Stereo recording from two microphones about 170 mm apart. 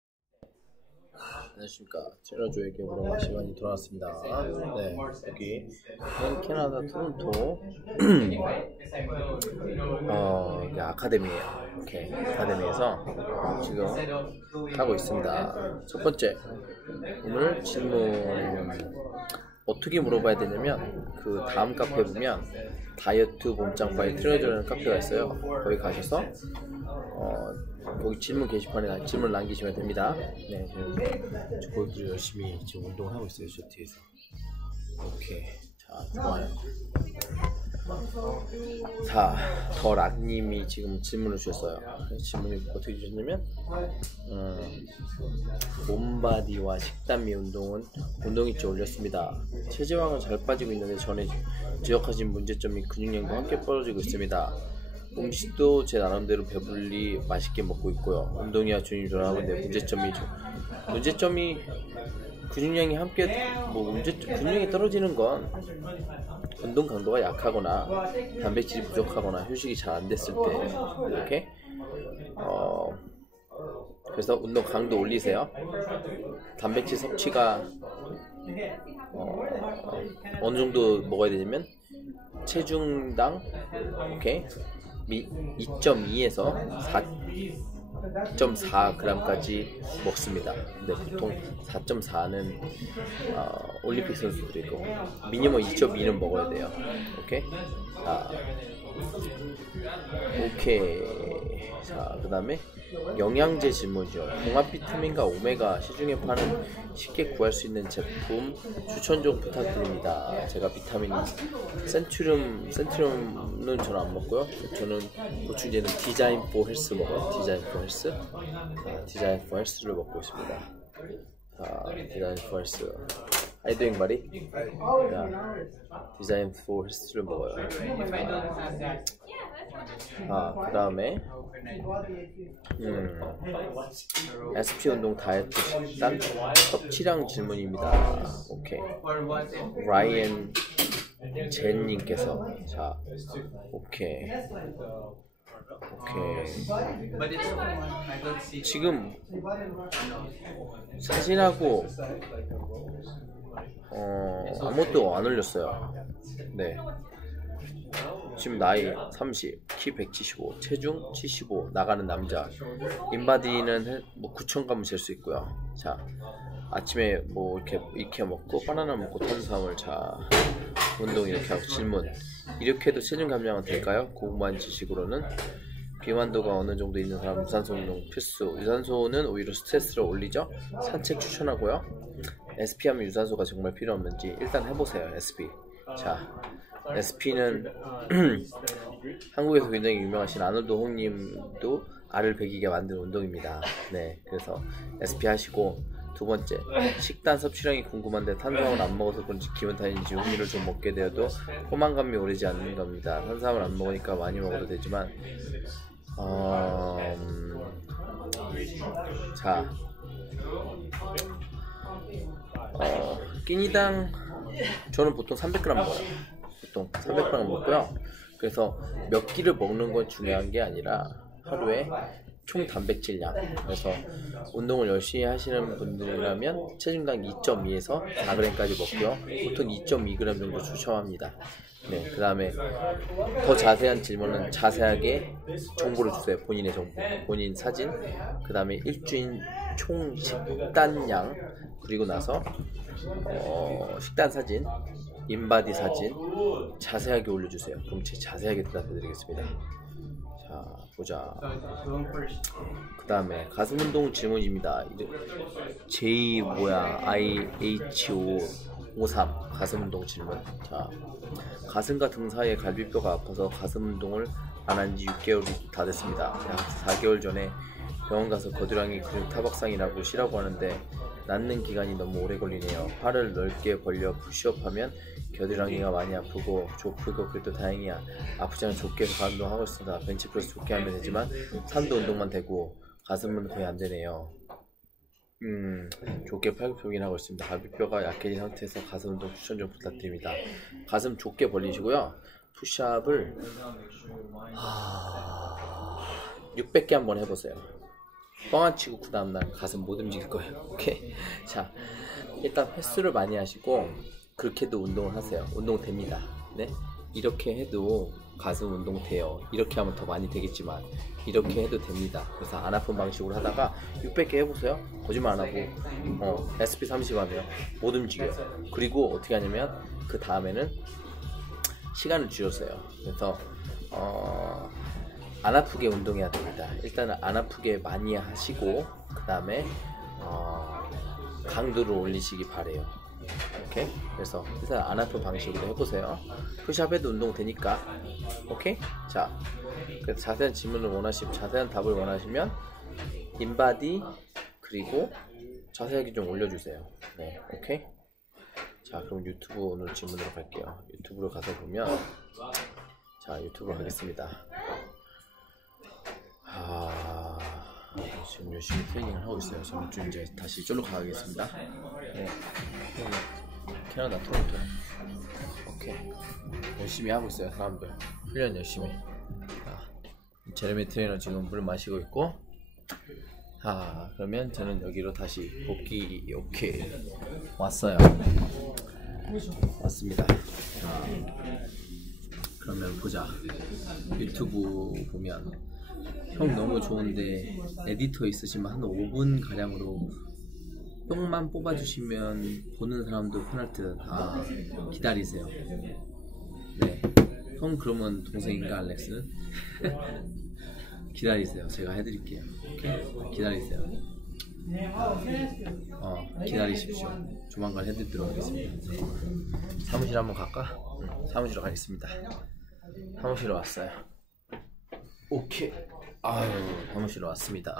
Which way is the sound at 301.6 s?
20° right (ahead or behind).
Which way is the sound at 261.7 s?
15° right (ahead or behind).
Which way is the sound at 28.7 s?
20° right (ahead or behind).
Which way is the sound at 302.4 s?
25° right (ahead or behind).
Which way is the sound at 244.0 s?
15° right (ahead or behind).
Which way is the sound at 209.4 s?
15° right (ahead or behind).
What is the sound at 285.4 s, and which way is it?
Speech, 5° right (ahead or behind).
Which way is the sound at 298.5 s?
20° right (ahead or behind).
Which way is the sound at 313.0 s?
15° right (ahead or behind).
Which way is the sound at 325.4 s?
15° right (ahead or behind).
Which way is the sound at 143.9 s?
10° right (ahead or behind).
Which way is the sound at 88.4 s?
15° right (ahead or behind).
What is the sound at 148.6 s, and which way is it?
Speech, 10° right (ahead or behind).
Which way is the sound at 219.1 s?
20° right (ahead or behind).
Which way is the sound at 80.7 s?
15° right (ahead or behind).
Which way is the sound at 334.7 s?
25° right (ahead or behind).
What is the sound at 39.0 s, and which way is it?
Speech, 15° right (ahead or behind).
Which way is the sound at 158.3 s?
15° right (ahead or behind).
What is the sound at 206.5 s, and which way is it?
Speech, 5° right (ahead or behind).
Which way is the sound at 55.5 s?
20° right (ahead or behind).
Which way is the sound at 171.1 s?
5° right (ahead or behind).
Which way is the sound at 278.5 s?
15° right (ahead or behind).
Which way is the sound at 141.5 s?
10° right (ahead or behind).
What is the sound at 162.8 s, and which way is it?
Speech, 10° right (ahead or behind).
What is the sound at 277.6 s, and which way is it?
Speech, 15° right (ahead or behind).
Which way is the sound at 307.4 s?
5° right (ahead or behind).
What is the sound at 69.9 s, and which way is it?
Speech, 15° right (ahead or behind).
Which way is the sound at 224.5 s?
20° right (ahead or behind).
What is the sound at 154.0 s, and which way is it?
Speech, 20° right (ahead or behind).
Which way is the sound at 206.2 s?
15° right (ahead or behind).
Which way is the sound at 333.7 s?
15° right (ahead or behind).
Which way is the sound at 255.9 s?
10° right (ahead or behind).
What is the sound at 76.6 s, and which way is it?
Speech, 15° right (ahead or behind).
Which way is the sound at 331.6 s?
20° right (ahead or behind).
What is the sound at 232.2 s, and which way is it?
Speech, 20° right (ahead or behind).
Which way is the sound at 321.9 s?
15° right (ahead or behind).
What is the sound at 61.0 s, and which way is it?
Speech, 15° right (ahead or behind).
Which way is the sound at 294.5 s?
25° right (ahead or behind).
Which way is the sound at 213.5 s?
15° right (ahead or behind).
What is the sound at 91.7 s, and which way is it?
Speech, 15° right (ahead or behind).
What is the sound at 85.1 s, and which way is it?
Speech, 15° right (ahead or behind).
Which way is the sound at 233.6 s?
20° right (ahead or behind).